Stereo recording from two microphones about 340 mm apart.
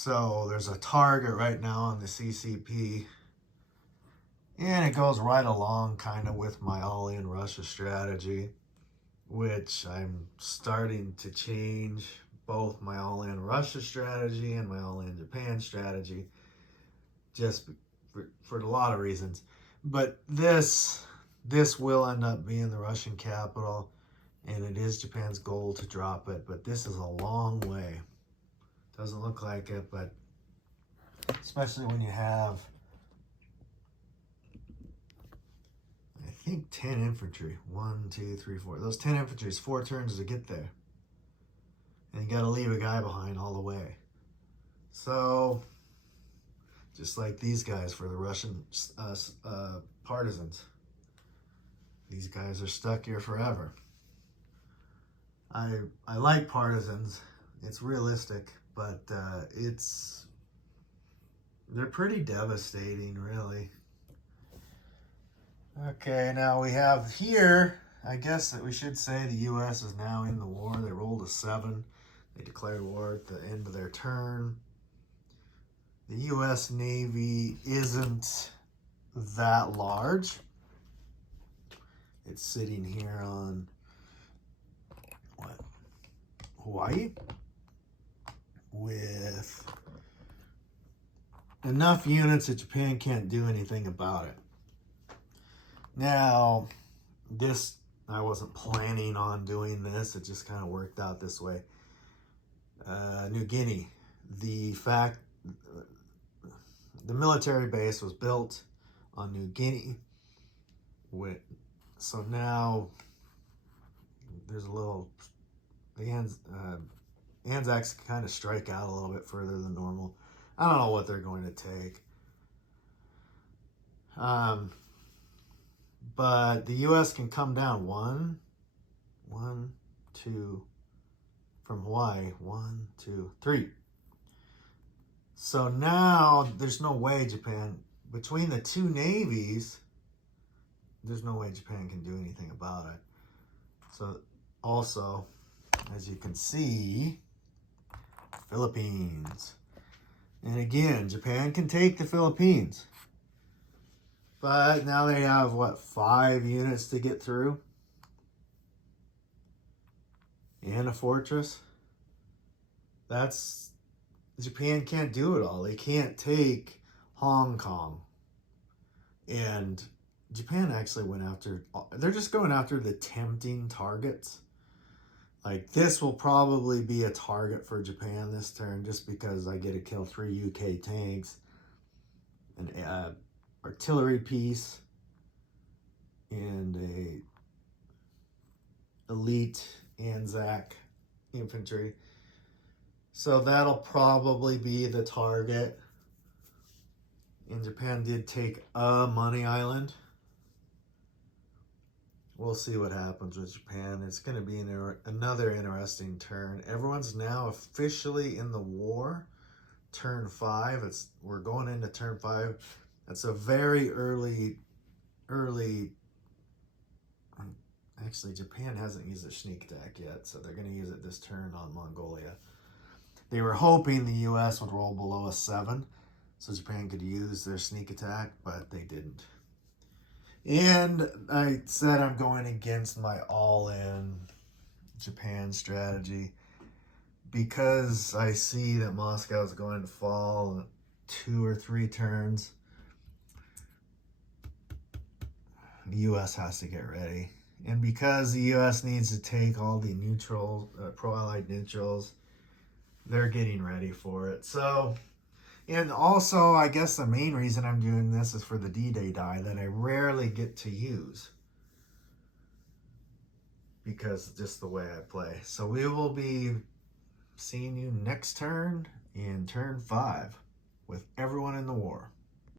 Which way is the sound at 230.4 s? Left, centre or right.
Centre.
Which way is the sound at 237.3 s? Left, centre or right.
Centre.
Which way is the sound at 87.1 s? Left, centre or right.
Centre.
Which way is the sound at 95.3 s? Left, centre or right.
Centre.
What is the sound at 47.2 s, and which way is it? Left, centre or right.
Speech, centre.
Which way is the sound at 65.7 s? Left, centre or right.
Centre.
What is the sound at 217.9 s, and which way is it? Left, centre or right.
Speech, centre.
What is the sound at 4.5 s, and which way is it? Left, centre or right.
Speech, centre.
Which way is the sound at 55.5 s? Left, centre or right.
Centre.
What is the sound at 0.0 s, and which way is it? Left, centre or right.
Speech, centre.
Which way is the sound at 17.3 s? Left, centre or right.
Centre.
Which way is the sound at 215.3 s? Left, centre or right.
Centre.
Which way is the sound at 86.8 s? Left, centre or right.
Centre.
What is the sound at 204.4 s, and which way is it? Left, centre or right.
Speech, centre.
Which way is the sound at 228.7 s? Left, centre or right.
Centre.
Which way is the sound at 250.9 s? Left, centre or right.
Centre.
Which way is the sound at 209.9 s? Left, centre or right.
Centre.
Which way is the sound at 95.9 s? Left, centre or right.
Centre.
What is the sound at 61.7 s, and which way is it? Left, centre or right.
Speech, centre.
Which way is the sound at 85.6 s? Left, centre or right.
Centre.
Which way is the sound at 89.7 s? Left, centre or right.
Centre.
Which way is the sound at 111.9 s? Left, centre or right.
Centre.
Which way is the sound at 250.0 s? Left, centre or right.
Centre.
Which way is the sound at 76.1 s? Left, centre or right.
Centre.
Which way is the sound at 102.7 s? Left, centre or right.
Centre.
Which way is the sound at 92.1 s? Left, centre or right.
Centre.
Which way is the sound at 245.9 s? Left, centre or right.
Centre.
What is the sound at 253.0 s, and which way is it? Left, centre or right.
Speech, centre.